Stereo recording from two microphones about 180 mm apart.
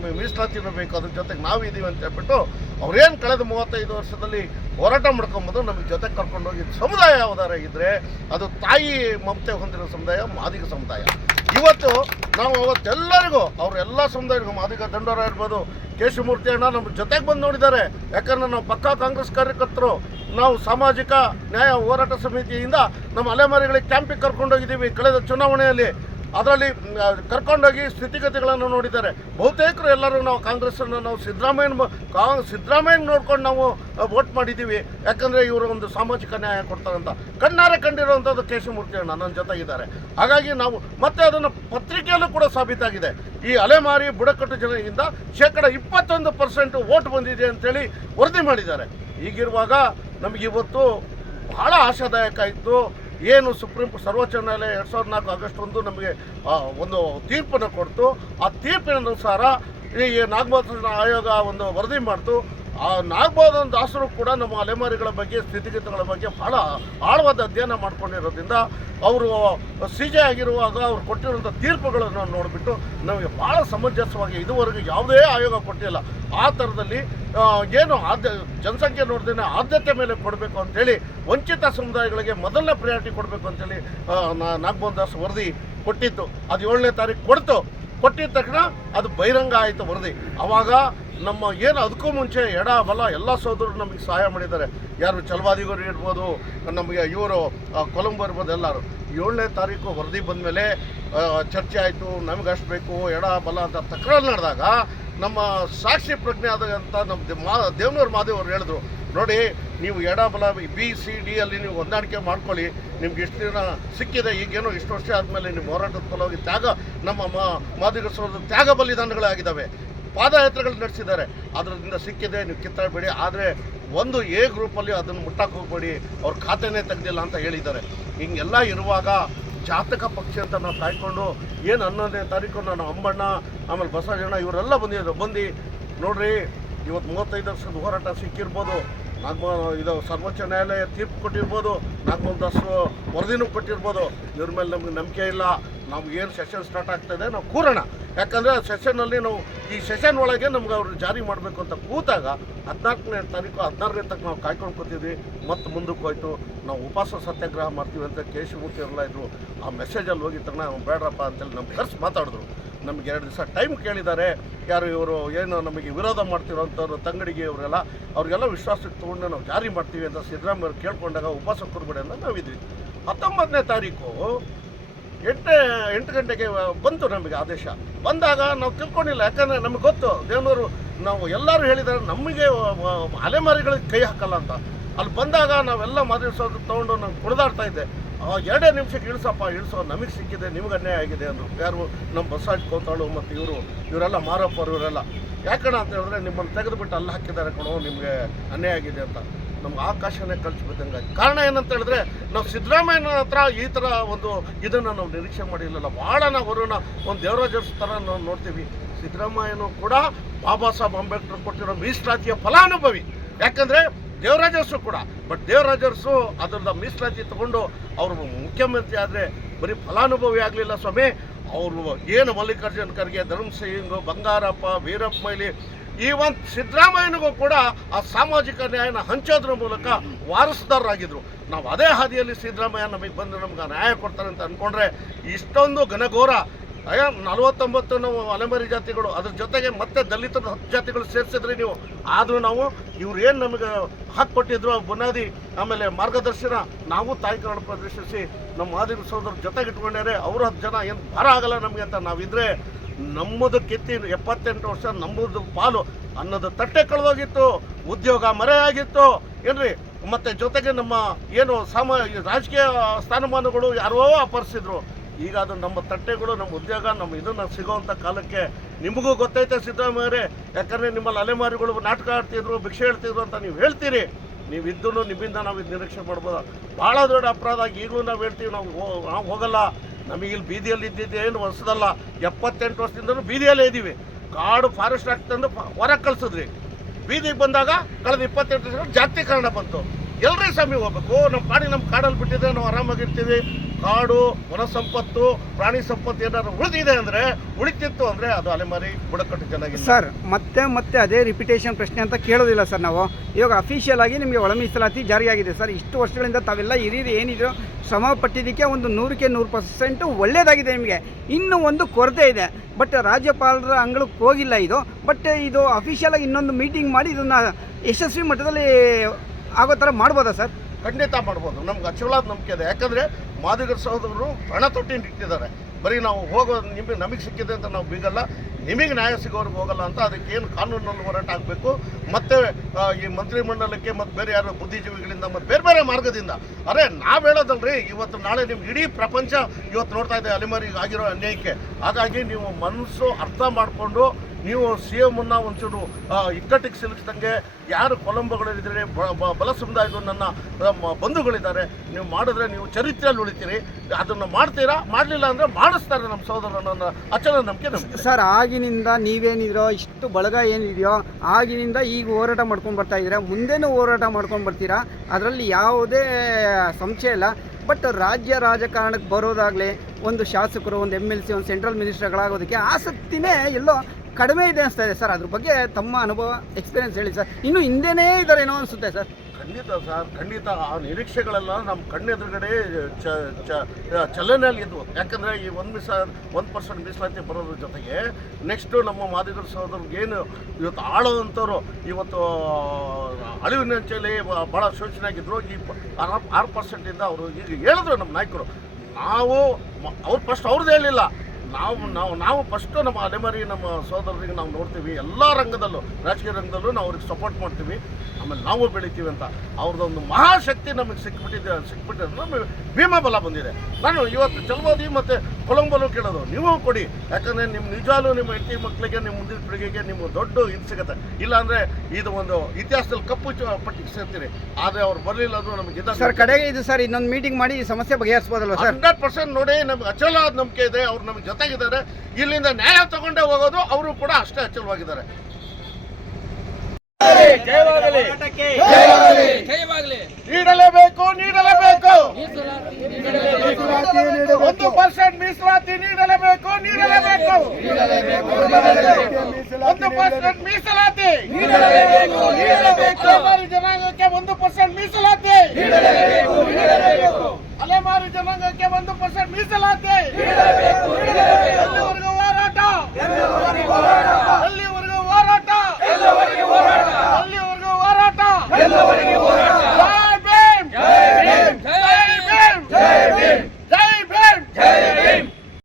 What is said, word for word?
ಮೀಸಲಾತಿ ಇರಬೇಕು, ಅದ್ರ ಜೊತೆಗೆ ನಾವು ಇದ್ದೀವಿ ಅಂತ ಹೇಳ್ಬಿಟ್ಟು ಅವ್ರೇನು ಕಳೆದ ಮೂವತ್ತೈದು ವರ್ಷದಲ್ಲಿ ಹೋರಾಟ ಮಾಡ್ಕೊಂಬೋದು ನಮಗೆ ಜೊತೆ ಕರ್ಕೊಂಡೋಗಿ ಸಮುದಾಯ ಯಾವ್ದಾರ ಇದ್ದರೆ ಅದು ತಾಯಿ ಮಮತೆ ಹೊಂದಿರೋ ಸಮುದಾಯ ಮಾದಿಗ ಸಮುದಾಯ. ಇವತ್ತು ನಾವು ಅವತ್ತೆಲ್ಲರಿಗೂ ಅವ್ರ ಎಲ್ಲ ಸಮುದಾಯರಿಗೂ ಮಾದಿಗ ದಂಡೋರ ಇರ್ಬೋದು, ಕೇಶವಮೂರ್ತಿ ಅಣ್ಣ ನಮ್ಮ ಜೊತೆಗೆ ಬಂದು ನೋಡಿದ್ದಾರೆ. ಯಾಕಂದರೆ ನಾವು ಪಕ್ಕಾ ಕಾಂಗ್ರೆಸ್ ಕಾರ್ಯಕರ್ತರು, ನಾವು ಸಾಮಾಜಿಕ ನ್ಯಾಯ ಹೋರಾಟ ಸಮಿತಿಯಿಂದ ನಮ್ಮ ಅಲೆಮಾರಿಗಳಿಗೆ ಕ್ಯಾಂಪಿಗೆ ಕರ್ಕೊಂಡೋಗಿದ್ದೀವಿ ಕಳೆದ ಚುನಾವಣೆಯಲ್ಲಿ. ಅದರಲ್ಲಿ ಕರ್ಕೊಂಡೋಗಿ ಸ್ಥಿತಿಗತಿಗಳನ್ನು ನೋಡಿದ್ದಾರೆ. ಬಹುತೇಕರು ಎಲ್ಲರೂ ನಾವು ಕಾಂಗ್ರೆಸ್ಸನ್ನು ನಾವು ಸಿದ್ದರಾಮಯ್ಯನ ಕಾಂಗ್ ಸಿದ್ದರಾಮಯ್ಯನ ನೋಡ್ಕೊಂಡು ನಾವು ವೋಟ್ ಮಾಡಿದ್ದೀವಿ. ಯಾಕಂದರೆ ಇವರು ಒಂದು ಸಾಮಾಜಿಕ ನ್ಯಾಯ ಕೊಡ್ತಾರಂತ ಕಣ್ಣಾರೆ ಕಂಡಿರುವಂಥದ್ದು ಕೇಶವಮೂರ್ತಿ ಅಣ್ಣ ನನ್ನ ಜೊತೆಗಿದ್ದಾರೆ. ಹಾಗಾಗಿ ನಾವು ಮತ್ತೆ ಅದನ್ನು ಪತ್ರಿಕೆಯಲ್ಲೂ ಕೂಡ ಸಾಬೀತಾಗಿದೆ. ಈ ಅಲೆಮಾರಿ ಬುಡಕಟ್ಟು ಜನರಿಂದ ಶೇಕಡ ಇಪ್ಪತ್ತೊಂದು ಪರ್ಸೆಂಟ್ ವೋಟ್ ಬಂದಿದೆ ಅಂತೇಳಿ ವರದಿ ಮಾಡಿದ್ದಾರೆ. ಹೀಗಿರುವಾಗ ನಮಗಿವತ್ತು ಬಹಳ ಆಶಾದಾಯಕ ಇತ್ತು. ಏನು ಸುಪ್ರೀಂ ಸರ್ವೋಚ್ಚ ನ್ಯಾಯಾಲಯ ಎರಡು ಸಾವಿರದ ನಾಲ್ಕು ಆಗಸ್ಟ್ ಒಂದು ನಮಗೆ ಒಂದು ತೀರ್ಪನ್ನು ಕೊಡ್ತು. ಆ ತೀರ್ಪಿನ ಅನುಸಾರ ಈ ನಾಗಮೋಹನ ಆಯೋಗ ಒಂದು ವರದಿ ಮಾಡ್ತು. ಆ ನಾಗಮೋಹನ ದಾಸರು ಕೂಡ ನಮ್ಮ ಅಲೆಮಾರಿಗಳ ಬಗ್ಗೆ ಸ್ಥಿತಿಗತಿಗಳ ಬಗ್ಗೆ ಭಾಳ ಆಳವಾದ ಅಧ್ಯಯನ ಮಾಡ್ಕೊಂಡಿರೋದ್ರಿಂದ ಅವರು ಸಿ ಜೆ ಆಗಿರುವಾಗ ಅವ್ರು ಕೊಟ್ಟಿರುವಂಥ ತೀರ್ಪುಗಳನ್ನು ನೋಡಿಬಿಟ್ಟು ನಮಗೆ ಭಾಳ ಸಮಂಜಸವಾಗಿ ಇದುವರೆಗೂ ಯಾವುದೇ ಆಯೋಗ ಕೊಟ್ಟಿಲ್ಲ. ಆ ಥರದಲ್ಲಿ ಏನು ಆದ್ಯ ಜನಸಂಖ್ಯೆ ನೋಡ್ದೇನೆ ಆದ್ಯತೆ ಮೇಲೆ ಕೊಡಬೇಕು ಅಂತೇಳಿ ವಂಚಿತ ಸಮುದಾಯಗಳಿಗೆ ಮೊದಲನೇ ಪ್ರಯಾರಿಟಿ ಕೊಡಬೇಕು ಅಂತೇಳಿ ನಾಗಮೋಹನ್ ದಾಸ್ ವರದಿ ಕೊಟ್ಟಿತ್ತು. ಅದು ಏಳನೇ ತಾರೀಕು ಕೊಡ್ತು. ಕೊಟ್ಟಿದ್ದ ತಕ್ಷಣ ಅದು ಬಹಿರಂಗ ಆಯಿತು ವರದಿ. ಆವಾಗ ನಮ್ಮ ಏನು ಅದಕ್ಕೂ ಮುಂಚೆ ಎಡ ಬಲ ಎಲ್ಲ ಸೋದರರು ನಮಗೆ ಸಹಾಯ ಮಾಡಿದ್ದಾರೆ. ಯಾರು ಚಲವಾದಿಗರು ಇರ್ಬೋದು, ನಮಗೆ ಇವರು ಕೊಲಂಬೋ ಇರ್ಬೋದು, ಎಲ್ಲರೂ. ಏಳನೇ ತಾರೀಕು ವರದಿ ಬಂದ ಮೇಲೆ ಚರ್ಚೆ ಆಯಿತು. ನಮಗೆ ಅಷ್ಟು ಬೇಕು ಎಡ ಬಲ ಅಂತ ತಕರಾರು ನಡೆದಾಗ ನಮ್ಮ ಸಾಕ್ಷಿ ಪ್ರಜ್ಞೆ ಆದಂಥ ನಮ್ಮ ಮಾ ದೇವನೂರು ಮಾದೇವರು ಹೇಳಿದ್ರು, ನೋಡಿ ನೀವು ಎಡ ಬಲ ಬಿ ಸಿ ಡಿ ಅಲ್ಲಿ ನೀವು ಹೊಂದಾಣಿಕೆ ಮಾಡ್ಕೊಳ್ಳಿ, ನಿಮ್ಗೆ ಇಷ್ಟು ದಿನ ಸಿಕ್ಕಿದೆ, ಈಗೇನೋ ಇಷ್ಟು ವರ್ಷ ಆದಮೇಲೆ ನಿಮ್ಮ ಹೋರಾಟದ ಫಲವಾಗಿ ತ್ಯಾಗ ನಮ್ಮ ಮಾದಿಗ ಸೋದರ ತ್ಯಾಗ ಬಲಿದಾನಗಳಾಗಿದ್ದಾವೆ, ಪಾದಯಾತ್ರೆಗಳು ನಡೆಸಿದ್ದಾರೆ, ಅದರಿಂದ ಸಿಕ್ಕಿದೆ, ನೀವು ಕಿತ್ತಾಡಬೇಡಿ. ಆದರೆ ಒಂದು ಎ ಗ್ರೂಪಲ್ಲಿ ಅದನ್ನು ಮುಟ್ಟಕ್ಕೆ ಹೋಗ್ಬೇಡಿ, ಅವ್ರ ಖಾತೆನೇ ತೆಗೆದಿಲ್ಲ ಅಂತ ಹೇಳಿದ್ದಾರೆ. ಹಿಂಗೆಲ್ಲ ಇರುವಾಗ ಜಾತಕ ಪಕ್ಷಿ ಅಂತ ನಾವು ಕಾಯ್ಕೊಂಡು ಏನು ಹನ್ನೊಂದನೇ ತಾರೀಕು ನಾನು ಅಂಬಣ್ಣ ಆಮೇಲೆ ಬಸವಣ್ಣ ಇವರೆಲ್ಲ ಬಂದಿದ್ರು. ಬಂದು ನೋಡ್ರಿ ಇವತ್ತು ಮೂವತ್ತೈದು ವರ್ಷದ ಹೋರಾಟ ಸಿಕ್ಕಿರ್ಬೋದು, ನಾಗಮೋಹನ್ ಇದು ಸರ್ವೋಚ್ಚ ನ್ಯಾಯಾಲಯ ತೀರ್ಪು ಕೊಟ್ಟಿರ್ಬೋದು, ನಾಗಮೋಹನ್ ದಾಸ್ ವರದಿನೂ ಕೊಟ್ಟಿರ್ಬೋದು, ಇವ್ರ ಮೇಲೆ ನಮಗೆ ನಂಬಿಕೆ ಇಲ್ಲ, ನಮಗೇನು ಸೆಷನ್ ಸ್ಟಾರ್ಟ್ ಆಗ್ತಾಯಿದೆ ನಾವು ಕೂರೋಣ. ಯಾಕಂದರೆ ಸೆಷನ್ನಲ್ಲಿ ನಾವು ಈ ಸೆಷನ್ ಒಳಗೆ ನಮ್ಗೆ ಅವ್ರು ಜಾರಿ ಮಾಡಬೇಕು ಅಂತ ಕೂತಾಗ ಹದಿನಾಲ್ಕನೇ ತಾರೀಕು ಹದಿನಾರನೇ ತನಕ ನಾವು ಕಾಯ್ಕೊಂಡು ಕೂತಿದ್ವಿ. ಮತ್ತು ಮುಂದಕ್ಕೆ ಹೋಯ್ತು, ನಾವು ಉಪವಾಸ ಸತ್ಯಾಗ್ರಹ ಮಾಡ್ತೀವಿ ಅಂತ ಕೇಶವಮೂರ್ತಿ ಎಲ್ಲ ಇದ್ದರು. ಆ ಮೆಸೇಜಲ್ಲಿ ಹೋಗಿ ತಕ್ಷಣ ಬೇಡ್ರಪ್ಪ ಅಂತೇಳಿ ನಮ್ಗೆ ಕರ್ಸಿ ಮಾತಾಡಿದ್ರು. ನಮ್ಗೆ ಎರಡು ದಿವಸ ಟೈಮ್ ಕೇಳಿದ್ದಾರೆ. ಯಾರು ಇವರು ಏನು ನಮಗೆ ವಿರೋಧ ಮಾಡ್ತಿರೋಂಥವ್ರು ತಂಗಡಿಗೆ ಇವರೆಲ್ಲ ಅವ್ರಿಗೆಲ್ಲ ವಿಶ್ವಾಸಕ್ಕೆ ತೊಗೊಂಡು ನಾವು ಜಾರಿ ಮಾಡ್ತೀವಿ ಅಂತ ಸಿದ್ದರಾಮಯ್ಯವ್ರು ಕೇಳ್ಕೊಂಡಾಗ ಉಪವಾಸ ಕೂರ್ಬೇಡಿ ಅಂತ ನಾವಿದ್ವಿ. ಹತ್ತೊಂಬತ್ತನೇ ತಾರೀಕು ಎಂಟೇ ಎಂಟು ಗಂಟೆಗೆ ಬಂತು ನಮಗೆ ಆದೇಶ. ಬಂದಾಗ ನಾವು ತಿಳ್ಕೊಂಡಿಲ್ಲ, ಯಾಕಂದರೆ ನಮಗೆ ಗೊತ್ತು ದೇವನೂರು ನಾವು ಎಲ್ಲರೂ ಹೇಳಿದ್ದಾರೆ ನಮಗೆ ಅಲೆಮಾರಿಗಳಿಗೆ ಕೈ ಹಾಕಲ್ಲ ಅಂತ. ಅಲ್ಲಿ ಬಂದಾಗ ನಾವೆಲ್ಲ ಮಾದಿಸೋದು ತೊಗೊಂಡು ನಾನು ಕುಣಿದಾಡ್ತಾ ಇದ್ದೆ. ಎರಡೇ ನಿಮಿಷಕ್ಕೆ ಇಳಿಸಪ್ಪ ಇಳಿಸೋ, ನಮಗೆ ಸಿಕ್ಕಿದೆ, ನಿಮ್ಗೆ ಅನ್ಯಾಯ ಆಗಿದೆ ಅಂದರು. ಯಾರು ನಮ್ಮ ಬಸವರಾಜ್ ಕೋತಾಳು ಮತ್ತು ಇವರು ಇವರೆಲ್ಲ ಮಾರಪ್ಪರು ಇವರೆಲ್ಲ. ಯಾಕಣ ಅಂತ ಹೇಳಿದ್ರೆ ನಿಮ್ಮನ್ನು ತೆಗೆದುಬಿಟ್ಟು ಅಲ್ಲಿ ಹಾಕಿದ್ದಾರೆ ಕಣೋ, ನಿಮಗೆ ಅನ್ಯಾಯ ಆಗಿದೆ ಅಂತ. ನಮ್ಗೆ ಆಕಾಶನೇ ಕಳಿಸಿ ಬಿದ್ದಂಗೆ. ಕಾರಣ ಏನಂತ ಹೇಳಿದ್ರೆ ನಾವು ಸಿದ್ದರಾಮಯ್ಯನ ಹತ್ರ ಈ ಥರ ಒಂದು ಇದನ್ನು ನಾವು ನಿರೀಕ್ಷೆ ಮಾಡಿರಲಿಲ್ಲ. ಭಾಳ ನಾವು ಅವರನ್ನ ಒಂದು ದೇವರಾಜ ಥರ ನಾವು ನೋಡ್ತೀವಿ. ಸಿದ್ದರಾಮಯ್ಯನೂ ಕೂಡ ಬಾಬಾ ಸಾಹೇಬ್ ಅಂಬೇಡ್ಕರ್ ಕೊಟ್ಟಿರೋ ಮೀಸಲಾತಿಯ ಫಲಾನುಭವಿ. ಯಾಕಂದರೆ ದೇವರಾಜರ್ಸು ಕೂಡ, ಬಟ್ ದೇವರಾಜರ್ಸು ಅದರದ ಮೀಸಲಾತಿ ತಗೊಂಡು ಅವರು ಮುಖ್ಯಮಂತ್ರಿ ಆದರೆ ಬರೀ ಫಲಾನುಭವಿ ಆಗಲಿಲ್ಲ ಸ್ವಾಮಿ. ಅವರು ಏನು ಮಲ್ಲಿಕಾರ್ಜುನ ಖರ್ಗೆ, ಧರ್ಮ್ ಸಿಂಗ್, ಬಂಗಾರಪ್ಪ, ವೀರಪ್ಪ ಮೊಯ್ಲಿ, ಈವನ್ ಸಿದ್ದರಾಮಯ್ಯನಿಗೂ ಕೂಡ ಆ ಸಾಮಾಜಿಕ ನ್ಯಾಯನ ಹಂಚೋದ್ರ ಮೂಲಕ ವಾರಸುದಾರರಾಗಿದ್ದರು. ನಾವು ಅದೇ ಹಾದಿಯಲ್ಲಿ ಸಿದ್ದರಾಮಯ್ಯ ನಮಗೆ ಬಂದು ನಮ್ಗೆ ನ್ಯಾಯ ಕೊಡ್ತಾರೆ ಅಂತ ಅಂದ್ಕೊಂಡ್ರೆ ಇಷ್ಟೊಂದು ಘನಘೋರ ಅಯ್ಯ ನಲವತ್ತೊಂಬತ್ತು ನಾವು ಅಲೆಮಾರಿ ಜಾತಿಗಳು, ಅದ್ರ ಜೊತೆಗೆ ಮತ್ತೆ ದಲಿತದ ಹತ್ತು ಜಾತಿಗಳು ಸೇರಿಸಿದ್ರಿ ನೀವು. ಆದರೂ ನಾವು ಇವ್ರು ಏನು ನಮಗೆ ಹಾಕ್ಕೊಟ್ಟಿದ್ರು ಬುನಾದಿ ಆಮೇಲೆ ಮಾರ್ಗದರ್ಶನ ನಾವು ತಾಯಿ ಕನ್ನಡ ಪ್ರದರ್ಶಿಸಿ ನಮ್ಮ ಮಾದಿಗ ಸೋದರ ಜೊತೆಗೆ ಇಟ್ಕೊಂಡ್ಯಾರೆ. ಅವರು ಹತ್ತು ಜನ ಏನು ಭಾರ ಆಗಲ್ಲ ನಮಗೆ ಅಂತ ನಾವಿದ್ರೆ ನಮ್ಮದು ಕಿತ್ತಿ ಎಪ್ಪತ್ತೆಂಟು ವರ್ಷ ನಮ್ಮದು ಪಾಲು ಅನ್ನದ ತಟ್ಟೆ ಕಳೆದೋಗಿತ್ತು, ಉದ್ಯೋಗ ಮರೆಯಾಗಿತ್ತು ಏನ್ರಿ. ಮತ್ತು ಜೊತೆಗೆ ನಮ್ಮ ಏನು ಸಾಮ ರಾಜಕೀಯ ಸ್ಥಾನಮಾನಗಳು ಯಾರೋ ಅಪರಿಸಿದ್ರು. ಈಗ ಅದು ನಮ್ಮ ತಟ್ಟೆಗಳು, ನಮ್ಮ ಉದ್ಯೋಗ, ನಮ್ಮ ಇದನ್ನು ಸಿಗೋವಂಥ ಕಾಲಕ್ಕೆ ನಿಮಗೂ ಗೊತ್ತೈತೆ ಸಿದ್ದರಾಮಯ್ಯರೇ. ಯಾಕಂದರೆ ನಿಮ್ಮಲ್ಲಿ ಅಲೆಮಾರಿಗಳು ನಾಟಕ ಆಡ್ತಿದ್ರು, ಭಿಕ್ಷೆ ಹೇಳ್ತಿದ್ರು ಅಂತ ನೀವು ಹೇಳ್ತೀರಿ. ನೀವು ಇದ್ದೂ ನಿಮ್ಮಿಂದ ನಾವು ಇದು ನಿರೀಕ್ಷೆ ಮಾಡ್ಬೋದು. ಭಾಳ ದೊಡ್ಡ ಅಪರಾಧ. ಈಗಲೂ ನಾವು ಹೇಳ್ತೀವಿ, ನಾವು ನಾವು ಹೋಗಲ್ಲ. ನಮಗಿಲ್ಲಿ ಬೀದಿಯಲ್ಲಿ ಇದ್ದಿದ್ದೇನು ಹೊಸದಲ್ಲ. ಎಪ್ಪತ್ತೆಂಟು ವರ್ಷದಿಂದಲೂ ಬೀದಿಯಲ್ಲೇ ಇದ್ದೀವಿ. ಕಾಡು ಫಾರೆಸ್ಟ್ ಆಗ್ತಂದು ಹೊರಗೆ ಕಳಿಸಿದ್ರಿ. ಬೀದಿಗೆ ಬಂದಾಗ ಕಳೆದ ಇಪ್ಪತ್ತೆಂಟು ವರ್ಷ ಜಾಗತೀಕರಣ ಬಂತು. ಎಲ್ಲರೇ ಸ್ವಾಮಿ ಹೋಗ್ಬೇಕು. ನಮ್ಮ ಪಾಡಿ ನಮ್ಮ ಕಾಡಲ್ಲಿ ಬಿಟ್ಟಿದ್ರೆ ನಾವು ಆರಾಮಾಗಿರ್ತೀವಿ. ಕಾಡು, ವನ ಸಂಪತ್ತು, ಪ್ರಾಣಿ ಸಂಪತ್ತು ಏನಾದ್ರು ಉಳಿದಿದೆ ಅಂದರೆ, ಉಳಿತಿತ್ತು ಅಂದರೆ ಅದು ಅಲೆಮಾರಿ ಬುಡಕಟ್ಟು ಚೆನ್ನಾಗಿದೆ ಸರ್. ಮತ್ತೆ ಮತ್ತೆ ಅದೇ ರಿಪಿಟೇಷನ್ ಪ್ರಶ್ನೆ ಅಂತ ಕೇಳೋದಿಲ್ಲ ಸರ್ ನಾವು. ಇವಾಗ ಅಫಿಷಿಯಲ್ ಆಗಿ ನಿಮಗೆ ಒಳ ಮೀಸಲಾತಿ ಜಾರಿಯಾಗಿದೆ ಸರ್. ಇಷ್ಟು ವರ್ಷಗಳಿಂದ ತಾವೆಲ್ಲ ಹಿರಿಯರು ಏನಿದ್ರು ಶ್ರಮ ಪಟ್ಟಿದ್ದಕ್ಕೆ ಒಂದು ನೂರಕ್ಕೆ ನೂರು ಪರ್ಸೆಂಟು ಒಳ್ಳೆಯದಾಗಿದೆ. ನಿಮಗೆ ಇನ್ನೂ ಒಂದು ಕೊರತೆ ಇದೆ. ಬಟ್ ರಾಜ್ಯಪಾಲರ ಅಂಗಳಕ್ಕೆ ಹೋಗಿಲ್ಲ ಇದು. ಬಟ್ ಇದು ಅಫಿಷಿಯಲ್ ಆಗಿ ಇನ್ನೊಂದು ಮೀಟಿಂಗ್ ಮಾಡಿ ಇದನ್ನು ಯಶಸ್ವಿ ಮಟ್ಟದಲ್ಲಿ ಆಗೋ ಥರ ಮಾಡ್ಬೋದಾ ಸರ್? ಖಂಡಿತ ಮಾಡ್ಬೋದು. ನಮ್ಗೆ ಅಚಲವಾದ ನಂಬಿಕೆ ಇದೆ. ಯಾಕಂದರೆ ಮಾದಿಗರ ಸಹೋದರರು ಹಣ ತೊಟ್ಟಿ ನಿಂತಿದ್ದಾರೆ. ಬರೀ ನಾವು ಹೋಗೋ ನಿಮಗೆ ನಮಗೆ ಸಿಕ್ಕಿದೆ ಅಂತ ನಾವು ಬೀಗಲ್ಲ, ನಿಮಗೆ ನ್ಯಾಯ ಸಿಗೋರ್ಗೆ ಹೋಗಲ್ಲ ಅಂತ. ಅದಕ್ಕೆ ಏನು ಕಾನೂನಲ್ಲಿ ಹೋರಾಟ ಆಗಬೇಕು. ಮತ್ತು ಈ ಮಂತ್ರಿಮಂಡಲಕ್ಕೆ ಮತ್ತು ಬೇರೆ ಯಾರು ಬುದ್ಧಿಜೀವಿಗಳಿಂದ ಮತ್ತು ಬೇರೆ ಬೇರೆ ಮಾರ್ಗದಿಂದ, ಅರೆ ನಾವು ಹೇಳೋದಲ್ರಿ, ಇವತ್ತು ನಾಳೆ ನಿಮ್ಗೆ ಇಡೀ ಪ್ರಪಂಚ ಇವತ್ತು ನೋಡ್ತಾ ಇದೆ ಅಲೆಮಾರಿಗೆ ಆಗಿರೋ ಅನ್ಯಾಯಕ್ಕೆ. ಹಾಗಾಗಿ ನೀವು ಮನಸ್ಸು ಅರ್ಥ ಮಾಡಿಕೊಂಡು ನೀವು ಸಿ ಎಮ್ಮನ್ನು ಒಂಚೂರು ಇಕ್ಕಟ್ಟಿಗೆ ಸಿಲುಕಿದಂಗೆ, ಯಾರು ಕೊಲಂಬೋಗಳಿದ್ರೆ ಬಲ ಸಮುದಾಯದ ನನ್ನ ಬಂಧುಗಳಿದ್ದಾರೆ, ನೀವು ಮಾಡಿದ್ರೆ ನೀವು ಚರಿತ್ರೆಯಲ್ಲಿ ಉಳಿತೀರಿ. ಅದನ್ನು ಮಾಡ್ತೀರಾ, ಮಾಡಲಿಲ್ಲ ಅಂದರೆ ಮಾಡಿಸ್ತಾರೆ ನಮ್ಮ ಸಹೋದರನ ಅಚಲ ನಂಬಿಕೆ ನಮಗೆ ಸರ್. ಆಗಿನಿಂದ ನೀವೇನಿದ್ರೋ ಇಷ್ಟು ಬಳಗ ಏನಿದೆಯೋ ಆಗಿನಿಂದ ಈಗ ಹೋರಾಟ ಮಾಡ್ಕೊಂಡು ಬರ್ತಾ ಇದ್ದೀರಾ, ಮುಂದೆನೂ ಹೋರಾಟ ಮಾಡ್ಕೊಂಡು ಬರ್ತೀರಾ, ಅದರಲ್ಲಿ ಯಾವುದೇ ಸಂಶಯ ಇಲ್ಲ. ಬಟ್ ರಾಜ್ಯ ರಾಜಕಾರಣಕ್ಕೆ ಬರೋದಾಗಲಿ, ಒಂದು ಶಾಸಕರು, ಒಂದು ಎಮ್ ಎಲ್ ಸಿ, ಒಂದು ಸೆಂಟ್ರಲ್ ಮಿನಿಸ್ಟರ್ಗಳಾಗೋದಕ್ಕೆ ಆಸಕ್ತಿನೇ ಎಲ್ಲೋ ಕಡಿಮೆ ಇದೆ ಅನಿಸ್ತಾ ಇದೆ ಸರ್. ಅದ್ರ ಬಗ್ಗೆ ತಮ್ಮ ಅನುಭವ, ಎಕ್ಸ್ಪೀರಿಯನ್ಸ್ ಹೇಳಿ ಸರ್. ಇನ್ನೂ ಹಿಂದೆನೇ ಇದ್ದಾರೇನೋ ಅನಿಸುತ್ತೆ ಸರ್. ಖಂಡಿತ ಸರ್, ಖಂಡಿತ. ಆ ನಿರೀಕ್ಷೆಗಳೆಲ್ಲ ನಮ್ಮ ಕಣ್ಣೆದುರುಗಡೆ ಚ ಚಲನೆಯಲ್ಲಿ ಇದ್ವು. ಯಾಕಂದರೆ ಈ ಒಂದು ಮಿಸ ಒಂದು ಪರ್ಸೆಂಟ್ ಮೀಸಲಾತಿ ಬರೋದ್ರ ಜೊತೆಗೆ ನೆಕ್ಸ್ಟು ನಮ್ಮ ಮಾದಿಗರ ಸಹೋದರಿಗೆ ಏನು ಇವತ್ತು ಆಳೋವಂಥವ್ರು ಇವತ್ತು ಅಳಿವಿನಂಚಲ್ಲಿ ಭಾಳ ಶೋಚನೆಯಾಗಿದ್ದರು. ಈ ಆರು ಪರ್ಸೆಂಟಿಂದ ಅವರು ಈಗ ಹೇಳಿದ್ರು ನಮ್ಮ ನಾಯಕರು. ನಾವು ಅವ್ರು ಫಸ್ಟ್ ಅವ್ರದ್ದು ಹೇಳಿಲ್ಲ, ನಾವು ನಾವು ನಾವು ಫಸ್ಟು ನಮ್ಮ ಅಲೆಮಾರಿ ನಮ್ಮ ಸಹೋದರರಿಗೆ ನಾವು ನೋಡ್ತೀವಿ. ಎಲ್ಲ ರಂಗದಲ್ಲೂ, ರಾಜಕೀಯ ರಂಗದಲ್ಲೂ ನಾವು ಅವ್ರಿಗೆ ಸಪೋರ್ಟ್ ಮಾಡ್ತೀವಿ. ಆಮೇಲೆ ನಾವು ಬೆಳಿತೀವಿ ಅಂತ ಅವ್ರದ್ದೊಂದು ಮಹಾಶಕ್ತಿ ನಮಗೆ ಸಿಕ್ಬಿಟ್ಟಿದೆ ಸಿಕ್ಬಿಟ್ಟಿದ್ರೆ ನಮಗೆ ಭೀಮಾ ಬಲ ಬಂದಿದೆ. ನಾನು ಇವತ್ತು ಚಲವಾದಿ ಮತ್ತು ಕೊಲಂಬೋಲು ಕೇಳೋದು, ನೀವು ಕೊಡಿ. ಯಾಕಂದರೆ ನಿಮ್ಮ ನಿಜವಾಗ್ಲೂ ನಿಮ್ಮ ಹೆಂಡತಿ ಮಕ್ಕಳಿಗೆ, ನಿಮ್ಮ ಮುಂದಿನ ಪೀಳಿಗೆಗೆ ನಿಮ್ಗೆ ದೊಡ್ಡ ಇದು ಸಿಗುತ್ತೆ. ಇಲ್ಲಾಂದರೆ ಇದು ಒಂದು ಇತಿಹಾಸದಲ್ಲಿ ಕಪ್ಪು ಪಟ್ಟಿಗೆ ಸೇರ್ತೀರಿ. ಆದರೆ ಅವ್ರು ಬರಲಿಲ್ಲ ಅದು ನಮಗೆ ಇದು ಸರ್. ಕಡೆಗೆ ಇದು ಸರ್, ಇನ್ನೊಂದು ಮೀಟಿಂಗ್ ಮಾಡಿ ಈ ಸಮಸ್ಯೆ ಬಗೆಹರಿಸ್ಬೋದಲ್ವ ಸರ್? ಹಂಡ್ರೆಡ್ ಪರ್ಸೆಂಟ್ ನೋಡಿ, ನಮ್ಗೆ ಅಚಲವಾದ ನಂಬಿಕೆ ಇದೆ. ಅವ್ರು ನಮಗೆ ಜೊತೆಗಿದ್ದಾರೆ. ಇಲ್ಲಿಂದ ನ್ಯಾಯ ತಗೊಂಡೇ ಹೋಗೋದು. ಅವರು ಕೂಡ ಅಷ್ಟೇ ಅಚಲವಾಗಿದ್ದಾರೆ. ನೀಡಲೇಬೇಕು, ನೀಡಲೇಬೇಕು. ಒಂದು ಪರ್ಸೆಂಟ್ ಮೀಸಲಾತಿ ನೀಡಲೇಬೇಕು, ನೀಡಲೇಬೇಕು. ಒಂದು ಪರ್ಸೆಂಟ್ ಮೀಸಲಾತಿ ಅಲೆಮಾರಿ ಜನಾಂಗಕ್ಕೆ ಒಂದು ಪರ್ಸೆಂಟ್ ಮೀಸಲಾತಿ ಅಲೆಮಾರಿ ಜನಾಂಗಕ್ಕೆ ಒಂದು ಪರ್ಸೆಂಟ್ ಮೀಸಲಾತಿ. ಎಲ್ಲಿವರೆಗೂ ಹೋರಾಟ, ಎಲ್ಲಿವರೆಗೂ ಹೋರಾಟ, ಎಲ್ಲಿವರೆಗೂ ಹೋರಾಟ, ಎಲ್ಲಿವರೆಗೂ ಹೋರಾಟ. ಜೈ ಭೀಮ್, ಜೈ ಭೀಮ್, ಜೈ ಭೀಮ್, ಜೈ ಭೀಮ್, ಜೈ ಭೀಮ್, ಜೈ ಭೀಮ್.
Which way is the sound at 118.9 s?
Centre (ahead or behind).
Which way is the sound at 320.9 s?
Centre (ahead or behind).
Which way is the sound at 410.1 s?
Centre (ahead or behind).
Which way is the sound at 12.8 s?
Centre (ahead or behind).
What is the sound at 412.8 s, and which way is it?
Speech, 5° left (ahead or behind).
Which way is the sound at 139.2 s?
5° left (ahead or behind).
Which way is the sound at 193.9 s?
5° left (ahead or behind).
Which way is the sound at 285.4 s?
Centre (ahead or behind).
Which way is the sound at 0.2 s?
Centre (ahead or behind).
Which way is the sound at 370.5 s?
10° left (ahead or behind).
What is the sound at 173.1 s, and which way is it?
Speech, centre (ahead or behind).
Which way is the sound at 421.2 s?
5° left (ahead or behind).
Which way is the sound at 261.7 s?
Centre (ahead or behind).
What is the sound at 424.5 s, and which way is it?
Speech, centre (ahead or behind).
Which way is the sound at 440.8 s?
Centre (ahead or behind).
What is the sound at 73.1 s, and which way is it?
Speech, centre (ahead or behind).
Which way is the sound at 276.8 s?
5° left (ahead or behind).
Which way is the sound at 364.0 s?
20° left (ahead or behind).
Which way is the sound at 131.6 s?
5° left (ahead or behind).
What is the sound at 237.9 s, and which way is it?
Speech, 5° left (ahead or behind).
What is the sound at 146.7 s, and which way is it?
Speech, 5° left (ahead or behind).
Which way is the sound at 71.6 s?
5° left (ahead or behind).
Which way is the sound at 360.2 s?
15° left (ahead or behind).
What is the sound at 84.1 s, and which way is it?
Speech, 5° left (ahead or behind).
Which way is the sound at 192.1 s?
Centre (ahead or behind).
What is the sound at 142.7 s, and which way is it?
Speech, centre (ahead or behind).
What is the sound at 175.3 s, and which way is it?
Speech, 5° left (ahead or behind).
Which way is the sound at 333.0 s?
Centre (ahead or behind).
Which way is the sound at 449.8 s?
Centre (ahead or behind).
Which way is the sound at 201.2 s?
5° right (ahead or behind).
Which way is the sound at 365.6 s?
10° left (ahead or behind).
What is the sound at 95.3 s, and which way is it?
Speech, 5° left (ahead or behind).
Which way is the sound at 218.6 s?
Centre (ahead or behind).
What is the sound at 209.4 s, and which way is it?
A man's voice, 5° left (ahead or behind).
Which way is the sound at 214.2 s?
Centre (ahead or behind).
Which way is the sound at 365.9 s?
25° left (ahead or behind).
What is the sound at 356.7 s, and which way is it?
Speech, 5° left (ahead or behind).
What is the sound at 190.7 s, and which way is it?
A man's voice, centre (ahead or behind).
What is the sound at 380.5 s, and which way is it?
Speech, 5° left (ahead or behind).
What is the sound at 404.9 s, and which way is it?
Speech, 5° left (ahead or behind).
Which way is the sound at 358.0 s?
30° left (ahead or behind).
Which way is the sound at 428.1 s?
Centre (ahead or behind).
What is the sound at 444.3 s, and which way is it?
Speech, 15° right (ahead or behind).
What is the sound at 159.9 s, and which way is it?
Speech, centre (ahead or behind).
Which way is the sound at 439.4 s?
25° right (ahead or behind).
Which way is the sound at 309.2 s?
10° left (ahead or behind).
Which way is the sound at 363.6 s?
10° left (ahead or behind).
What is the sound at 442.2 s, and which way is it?
Speech, 25° right (ahead or behind).